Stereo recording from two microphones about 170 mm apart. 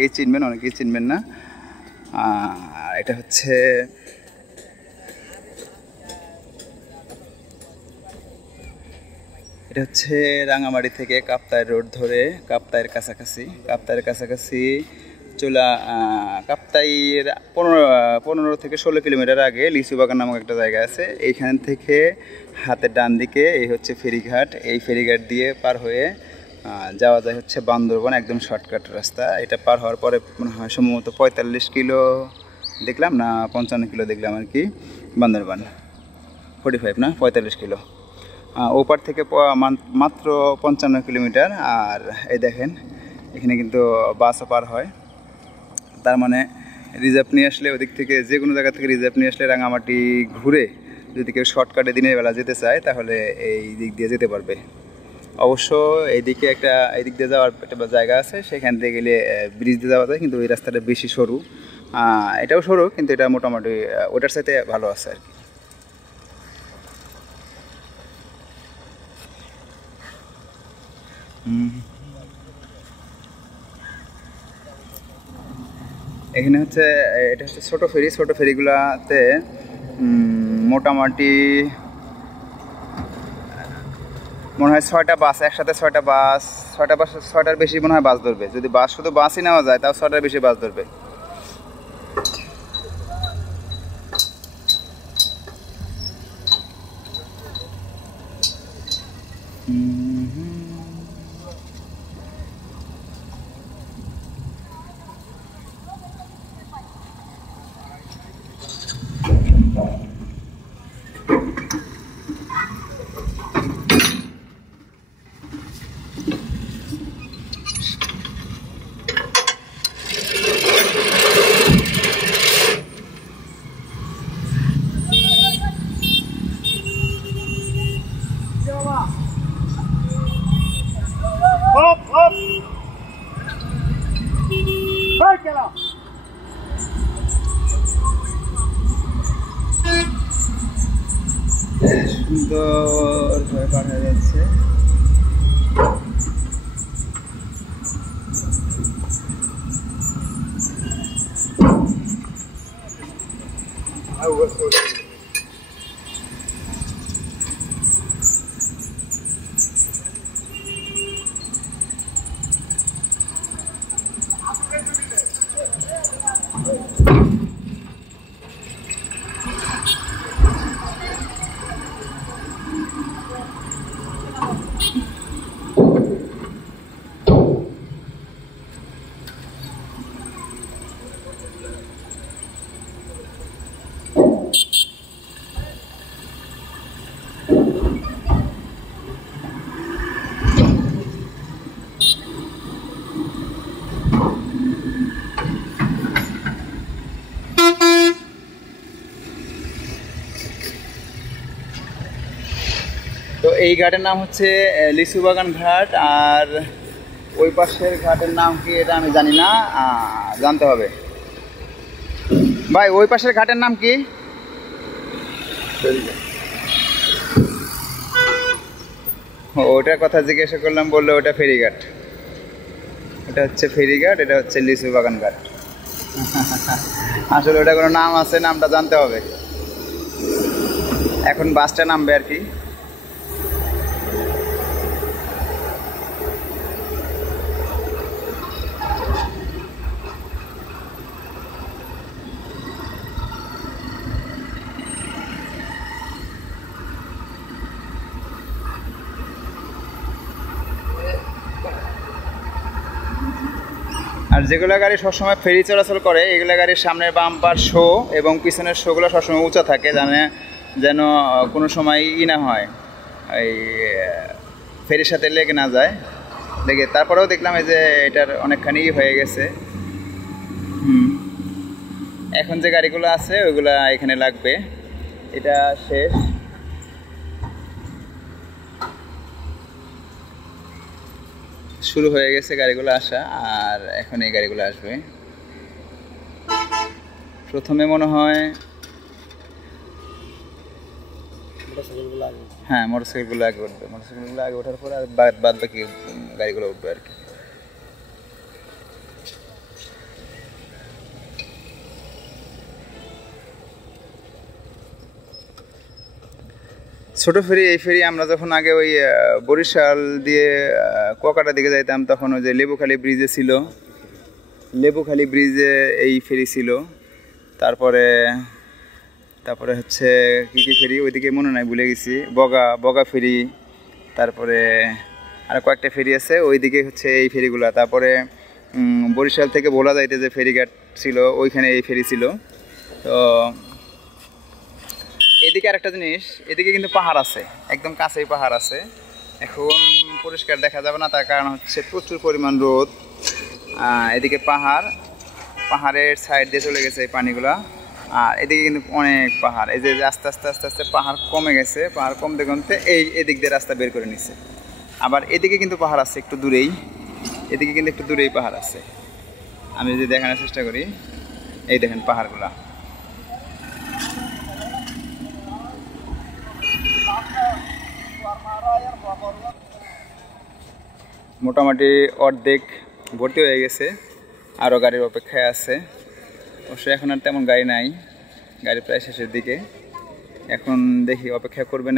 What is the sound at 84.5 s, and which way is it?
Speech, 10° right (ahead or behind).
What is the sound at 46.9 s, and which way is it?
A man's voice, 10° right (ahead or behind).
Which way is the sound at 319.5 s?
5° right (ahead or behind).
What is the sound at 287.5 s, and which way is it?
A man's voice, centre (ahead or behind).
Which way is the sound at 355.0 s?
5° right (ahead or behind).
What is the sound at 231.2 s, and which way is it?
Speech, 10° right (ahead or behind).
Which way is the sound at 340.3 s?
5° right (ahead or behind).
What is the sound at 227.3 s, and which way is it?
Speech, 20° right (ahead or behind).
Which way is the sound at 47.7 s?
5° right (ahead or behind).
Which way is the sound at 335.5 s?
Centre (ahead or behind).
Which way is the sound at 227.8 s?
Centre (ahead or behind).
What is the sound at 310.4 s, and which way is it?
A man's voice, centre (ahead or behind).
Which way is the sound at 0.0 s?
5° right (ahead or behind).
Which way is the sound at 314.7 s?
30° right (ahead or behind).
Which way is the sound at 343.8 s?
5° right (ahead or behind).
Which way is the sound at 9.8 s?
Centre (ahead or behind).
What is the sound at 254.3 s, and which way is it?
Speech, 10° right (ahead or behind).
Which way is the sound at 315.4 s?
10° right (ahead or behind).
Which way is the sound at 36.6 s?
10° left (ahead or behind).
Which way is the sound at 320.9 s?
10° right (ahead or behind).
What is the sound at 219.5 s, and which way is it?
Speech, centre (ahead or behind).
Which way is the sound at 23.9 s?
5° right (ahead or behind).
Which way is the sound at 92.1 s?
5° right (ahead or behind).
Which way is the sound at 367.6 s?
45° right (ahead or behind).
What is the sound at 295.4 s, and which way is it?
A man's voice, centre (ahead or behind).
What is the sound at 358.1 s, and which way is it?
Speech, centre (ahead or behind).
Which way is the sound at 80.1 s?
10° right (ahead or behind).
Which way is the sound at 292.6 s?
Centre (ahead or behind).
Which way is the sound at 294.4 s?
20° right (ahead or behind).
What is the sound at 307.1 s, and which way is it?
A man's voice, 10° right (ahead or behind).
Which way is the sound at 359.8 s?
5° right (ahead or behind).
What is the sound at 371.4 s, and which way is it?
Speech, 10° right (ahead or behind).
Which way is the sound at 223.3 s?
5° right (ahead or behind).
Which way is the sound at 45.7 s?
5° right (ahead or behind).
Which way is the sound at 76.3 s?
5° right (ahead or behind).